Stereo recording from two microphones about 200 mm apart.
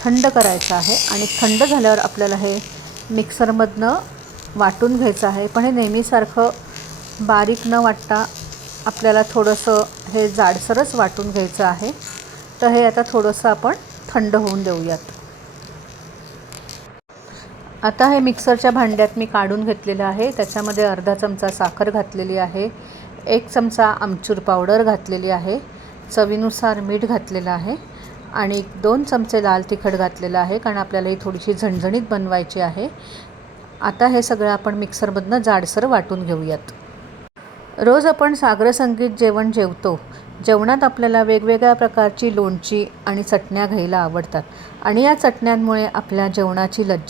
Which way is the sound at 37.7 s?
20° right (ahead or behind).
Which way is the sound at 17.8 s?
15° right (ahead or behind).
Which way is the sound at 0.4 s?
20° right (ahead or behind).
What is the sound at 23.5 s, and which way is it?
A woman's voice, 15° right (ahead or behind).